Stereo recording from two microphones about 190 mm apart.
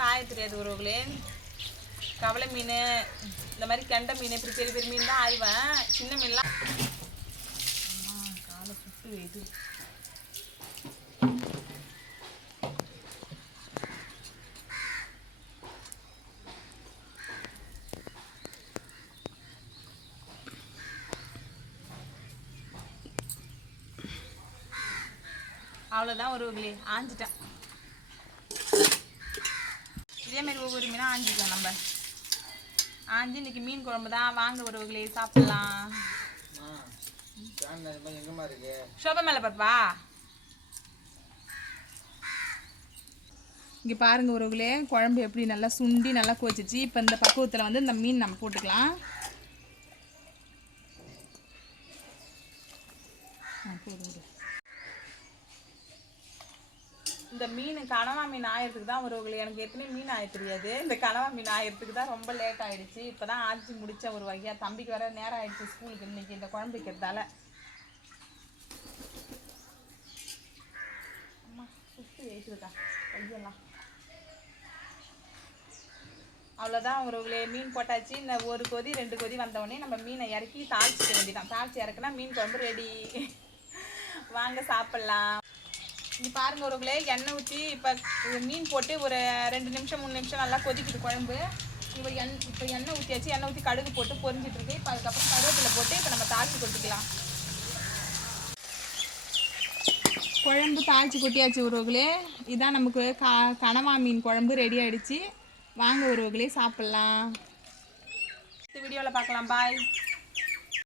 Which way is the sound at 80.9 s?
10° right (ahead or behind).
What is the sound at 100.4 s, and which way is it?
Speech, 40° left (ahead or behind).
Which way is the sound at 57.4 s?
10° left (ahead or behind).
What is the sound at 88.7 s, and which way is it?
Speech, centre (ahead or behind).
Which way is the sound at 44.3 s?
50° left (ahead or behind).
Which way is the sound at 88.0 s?
10° right (ahead or behind).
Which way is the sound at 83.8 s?
10° left (ahead or behind).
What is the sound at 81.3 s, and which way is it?
Speech, 5° left (ahead or behind).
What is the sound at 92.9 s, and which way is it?
Speech, centre (ahead or behind).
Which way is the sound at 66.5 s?
10° left (ahead or behind).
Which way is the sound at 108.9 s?
5° left (ahead or behind).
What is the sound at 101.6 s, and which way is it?
Speech, 15° left (ahead or behind).